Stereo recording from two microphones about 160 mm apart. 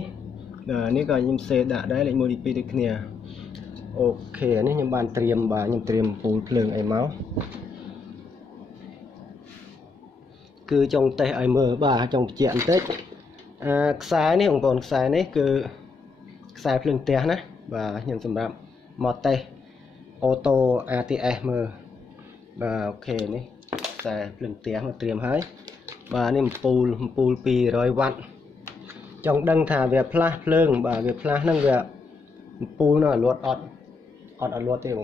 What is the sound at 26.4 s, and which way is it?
Speech, 10° right (ahead or behind).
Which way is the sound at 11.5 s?
25° right (ahead or behind).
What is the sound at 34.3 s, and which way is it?
Speech, 15° right (ahead or behind).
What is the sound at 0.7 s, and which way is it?
Speech, centre (ahead or behind).